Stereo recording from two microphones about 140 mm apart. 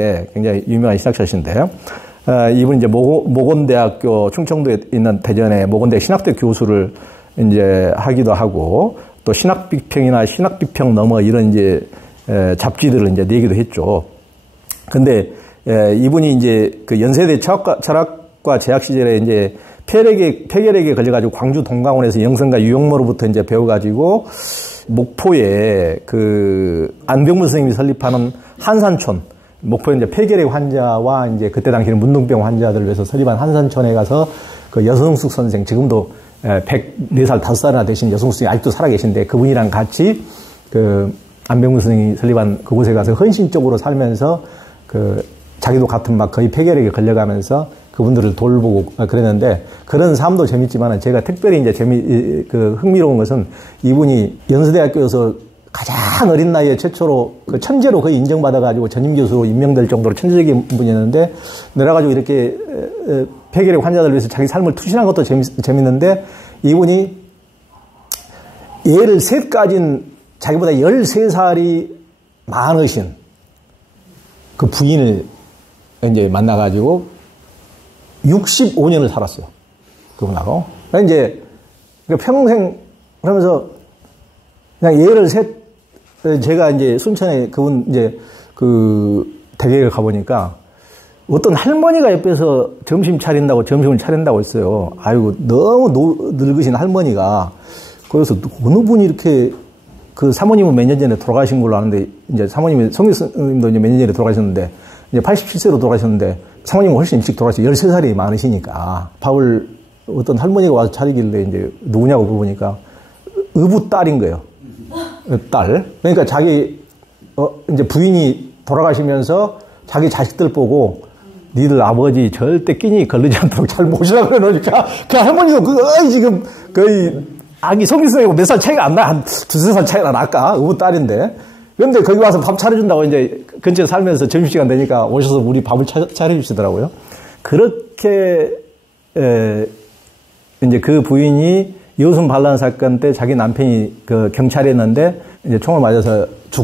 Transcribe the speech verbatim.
굉장히 유명한 신학자신데요. 어, 이분 이제 모고, 모건대학교 충청도에 있는 대전의 모건대 신학대 교수를 이제 하기도 하고 또 신학비평이나 신학비평 넘어 이런 이제 에, 잡지들을 이제 내기도 했죠. 근데 에, 이분이 이제 그 연세대 철학과, 철학과 재학 시절에 이제 폐결핵에, 폐결핵에 걸려가지고 광주 동강원에서 영성가 유영모로부터 이제 배워가지고 목포에 그 안병문 선생님이 설립하는 한산촌, 목포에 이제 폐결핵 환자와 이제 그때 당시에는 문둥병 환자들을 위해서 설립한 한산촌에 가서 그 여성숙 선생, 지금도 백네 살, 다섯 살이나 되신 여성숙 선생님이 아직도 살아계신데 그분이랑 같이 그 안병문 선생님이 설립한 그곳에 가서 헌신적으로 살면서 그 자기도 같은 막 거의 폐결핵에 걸려가면서 그분들을 돌보고 그랬는데 그런 삶도 재밌지만 제가 특별히 이제 재미, 그 흥미로운 것은 이분이 연세대학교에서 가장 어린 나이에 최초로 그 천재로 거의 인정받아가지고 전임교수로 임명될 정도로 천재적인 분이었는데 내려가지고 이렇게 폐결핵 환자들을 위해서 자기 삶을 투신한 것도 재밌, 재밌는데 이분이 애를 셋 가진 자기보다 열세 살이 많으신 그 부인을 이제 만나가지고 육십오 년을 살았어요. 그분하고. 그러니까 이제 평생 그러면서 그냥 애를 셋 제가 이제 순천에 그분 이제 그 대개를 가보니까 어떤 할머니가 옆에서 점심 차린다고 점심을 차린다고 했어요. 아이고 너무 노, 늙으신 할머니가. 그래서 어느 분이 이렇게 그 사모님은 몇 년 전에 돌아가신 걸로 아는데 이제 사모님이 성교수님도 이제 몇 년 전에 돌아가셨는데 이제 팔십칠 세로 돌아가셨는데 사모님은 훨씬 일찍 돌아가셨어요. 열세 살이 많으시니까 밥을 어떤 할머니가 와서 차리길래 이제 누구냐고 물어보니까 의붓 딸인 거예요. 딸. 그러니까 자기, 어, 이제 부인이 돌아가시면서 자기 자식들 보고 니들 아버지 절대 끼니 걸리지 않도록 잘 모시라고 그러니까 그 할머니도 그, 어이, 지금 거의 아기 성기성이고 몇 살 차이가 안 나. 한 두세 살 차이가 날까? 의붓 딸인데. 그런데 거기 와서 밥 차려준다고 이제 근처에 살면서 점심시간 되니까 오셔서 우리 밥을 차, 차려주시더라고요. 그렇게, 에, 이제 그 부인이 여순 반란 사건 때 자기 남편이 그 경찰이었는데 이제 총을 맞아서 죽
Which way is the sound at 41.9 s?
15° right (ahead or behind).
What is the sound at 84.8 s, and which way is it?
Speech, 20° right (ahead or behind).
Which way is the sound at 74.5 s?
30° right (ahead or behind).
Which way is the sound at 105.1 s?
20° right (ahead or behind).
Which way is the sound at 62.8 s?
20° right (ahead or behind).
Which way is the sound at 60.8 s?
30° right (ahead or behind).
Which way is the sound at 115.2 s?
35° right (ahead or behind).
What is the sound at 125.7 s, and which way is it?
A woman's voice, 25° right (ahead or behind).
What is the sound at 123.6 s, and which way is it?
Speech, 25° right (ahead or behind).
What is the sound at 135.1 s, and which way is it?
Speech, 35° right (ahead or behind).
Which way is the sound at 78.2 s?
25° right (ahead or behind).